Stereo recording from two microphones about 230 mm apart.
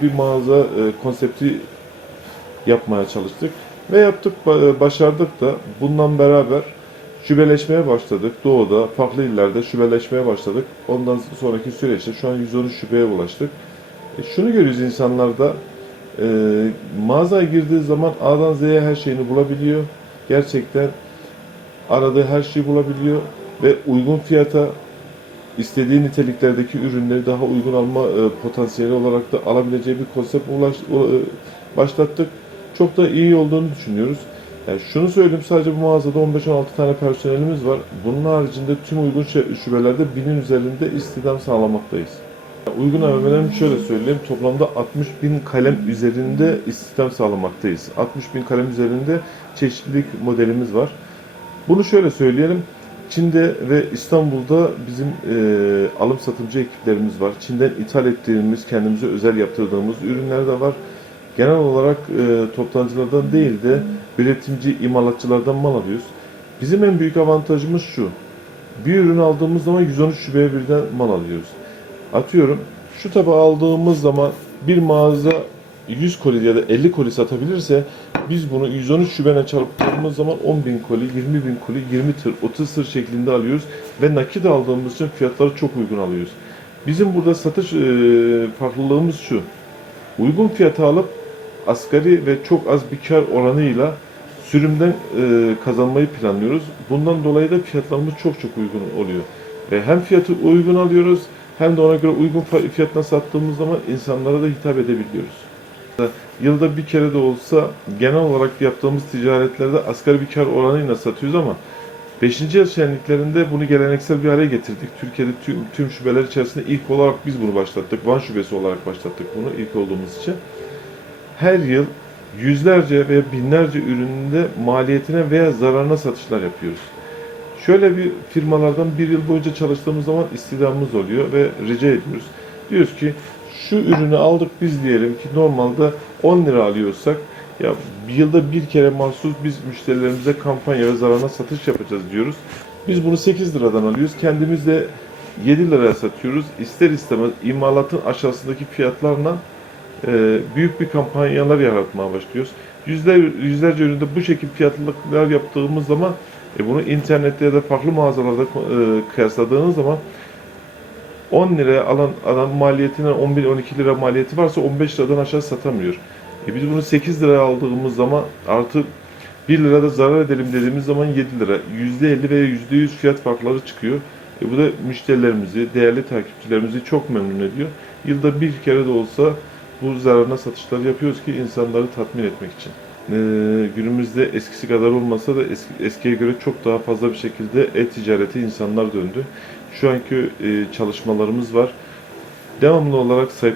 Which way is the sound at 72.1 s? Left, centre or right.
Centre.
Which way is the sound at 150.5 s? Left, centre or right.
Centre.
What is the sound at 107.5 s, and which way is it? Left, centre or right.
Speech, centre.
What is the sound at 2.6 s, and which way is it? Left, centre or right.
Speech, centre.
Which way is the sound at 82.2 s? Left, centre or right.
Centre.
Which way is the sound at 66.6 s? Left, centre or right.
Centre.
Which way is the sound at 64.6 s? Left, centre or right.
Centre.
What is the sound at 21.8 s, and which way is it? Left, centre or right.
Speech, centre.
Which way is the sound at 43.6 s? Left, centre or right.
Right.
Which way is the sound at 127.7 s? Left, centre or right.
Centre.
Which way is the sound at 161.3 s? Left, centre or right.
Centre.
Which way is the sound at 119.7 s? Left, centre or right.
Centre.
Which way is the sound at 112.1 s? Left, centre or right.
Centre.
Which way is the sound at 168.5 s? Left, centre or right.
Centre.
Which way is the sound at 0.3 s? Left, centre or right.
Centre.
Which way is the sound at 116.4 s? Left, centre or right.
Centre.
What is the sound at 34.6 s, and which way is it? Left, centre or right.
Speech, centre.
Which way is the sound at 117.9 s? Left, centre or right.
Centre.